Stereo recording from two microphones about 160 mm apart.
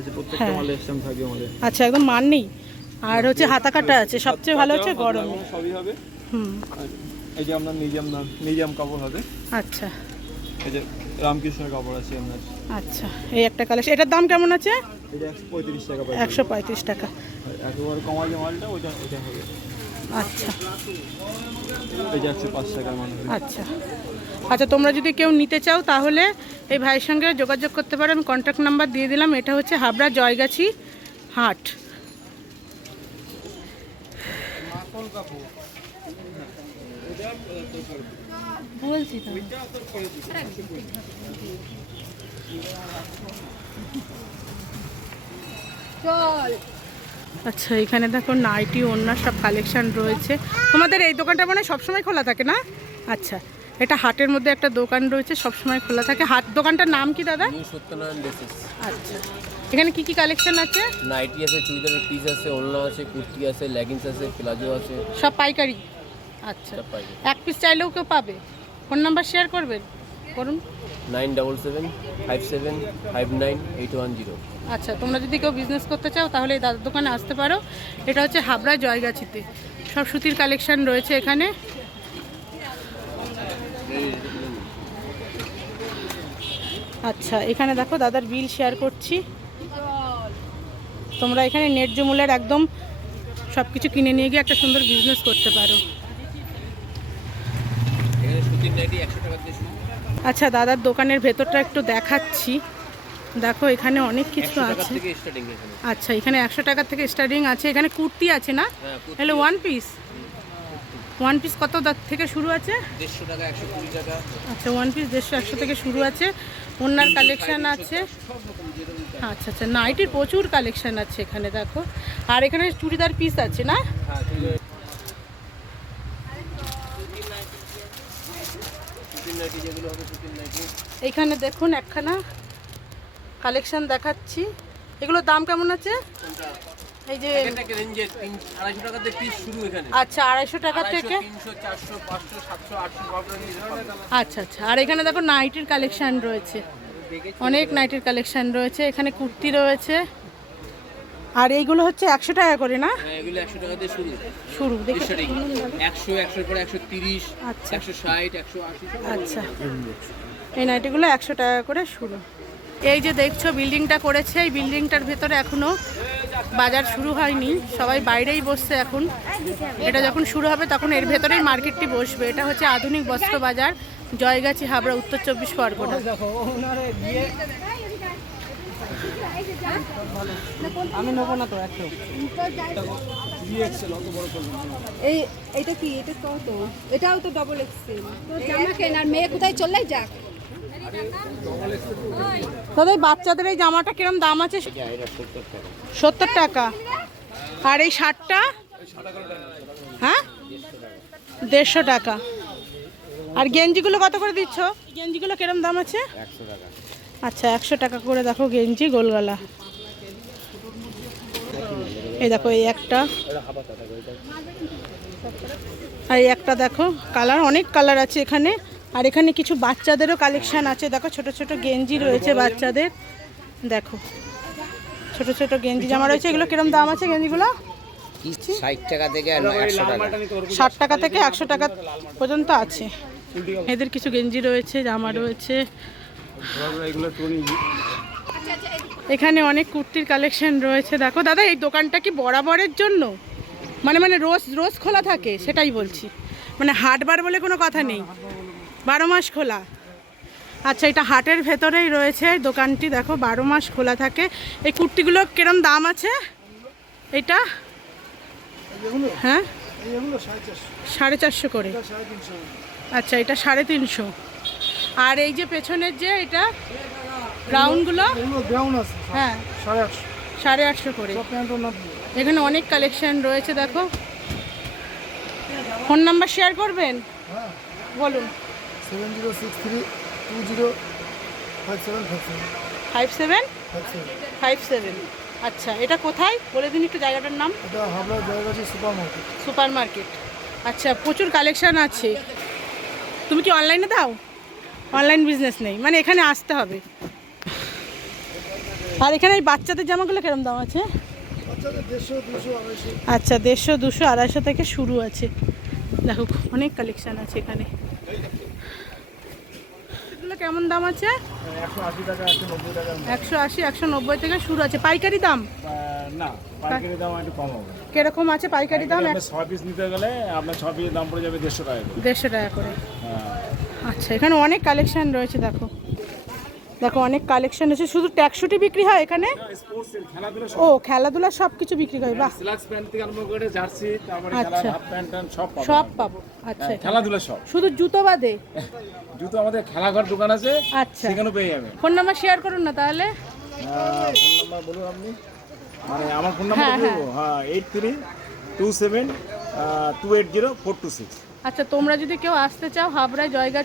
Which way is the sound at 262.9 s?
5° left (ahead or behind).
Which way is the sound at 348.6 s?
45° left (ahead or behind).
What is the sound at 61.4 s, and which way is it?
Speech, 35° left (ahead or behind).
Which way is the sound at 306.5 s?
10° right (ahead or behind).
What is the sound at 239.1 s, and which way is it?
Speech, centre (ahead or behind).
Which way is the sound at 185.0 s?
35° right (ahead or behind).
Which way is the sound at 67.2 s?
5° left (ahead or behind).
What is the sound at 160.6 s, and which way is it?
Speech, 5° left (ahead or behind).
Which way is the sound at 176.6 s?
50° left (ahead or behind).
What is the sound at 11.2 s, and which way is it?
Speech, 45° left (ahead or behind).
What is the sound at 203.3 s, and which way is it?
Speech, 10° right (ahead or behind).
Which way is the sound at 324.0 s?
20° left (ahead or behind).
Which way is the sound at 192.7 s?
35° right (ahead or behind).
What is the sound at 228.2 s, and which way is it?
Speech, 90° left.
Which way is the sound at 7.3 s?
25° left (ahead or behind).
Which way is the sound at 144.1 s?
5° right (ahead or behind).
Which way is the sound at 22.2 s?
30° left (ahead or behind).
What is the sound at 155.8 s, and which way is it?
A man's voice, 90° left.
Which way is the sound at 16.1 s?
10° left (ahead or behind).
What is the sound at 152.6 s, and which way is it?
Speech, 5° left (ahead or behind).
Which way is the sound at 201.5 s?
5° left (ahead or behind).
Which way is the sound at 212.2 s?
Centre (ahead or behind).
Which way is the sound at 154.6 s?
Centre (ahead or behind).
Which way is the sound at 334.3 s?
10° right (ahead or behind).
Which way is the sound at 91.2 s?
Centre (ahead or behind).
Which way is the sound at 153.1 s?
90° left.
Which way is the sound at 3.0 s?
15° left (ahead or behind).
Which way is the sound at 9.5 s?
Centre (ahead or behind).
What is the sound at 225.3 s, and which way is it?
Speech, centre (ahead or behind).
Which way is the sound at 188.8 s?
85° left.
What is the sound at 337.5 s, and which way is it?
Speech, 15° right (ahead or behind).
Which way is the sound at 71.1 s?
10° left (ahead or behind).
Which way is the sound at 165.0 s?
Centre (ahead or behind).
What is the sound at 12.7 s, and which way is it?
A woman's voice, 5° left (ahead or behind).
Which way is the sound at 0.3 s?
5° left (ahead or behind).